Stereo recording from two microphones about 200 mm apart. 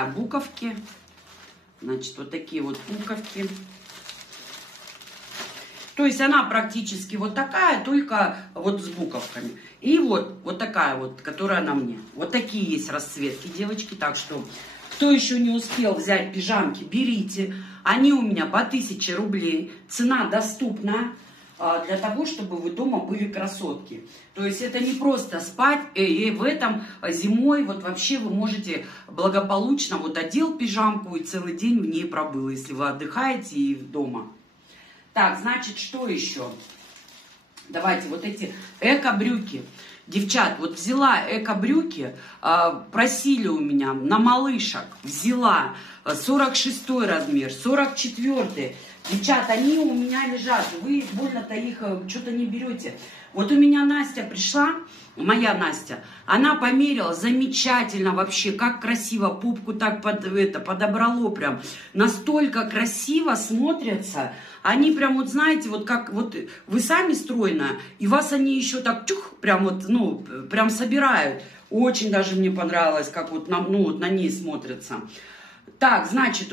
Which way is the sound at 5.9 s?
Centre (ahead or behind).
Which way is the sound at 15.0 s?
25° left (ahead or behind).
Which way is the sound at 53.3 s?
Centre (ahead or behind).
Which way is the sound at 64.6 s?
5° left (ahead or behind).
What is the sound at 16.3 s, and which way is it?
Speech, 5° right (ahead or behind).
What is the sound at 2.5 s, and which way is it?
Speech, 5° left (ahead or behind).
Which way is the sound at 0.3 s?
Centre (ahead or behind).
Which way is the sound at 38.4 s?
5° right (ahead or behind).